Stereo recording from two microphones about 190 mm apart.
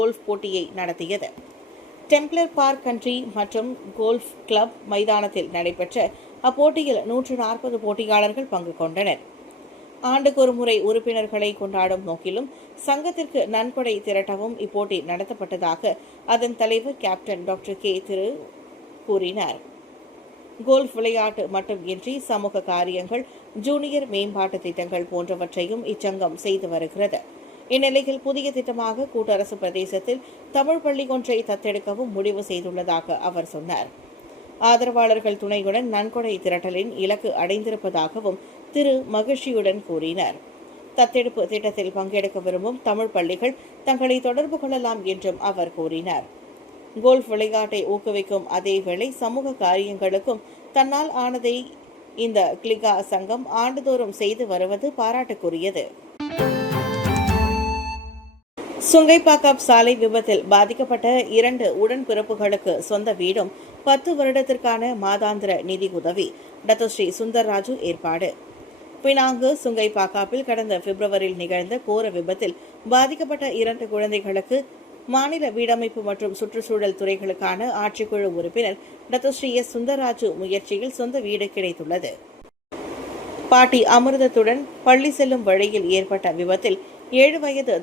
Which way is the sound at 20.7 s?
35° left (ahead or behind).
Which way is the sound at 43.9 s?
35° left (ahead or behind).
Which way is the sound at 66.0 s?
35° left (ahead or behind).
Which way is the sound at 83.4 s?
35° left (ahead or behind).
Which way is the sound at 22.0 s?
35° left (ahead or behind).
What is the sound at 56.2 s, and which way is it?
Music, centre (ahead or behind).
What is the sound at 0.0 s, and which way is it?
Speech, 30° left (ahead or behind).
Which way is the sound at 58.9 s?
40° left (ahead or behind).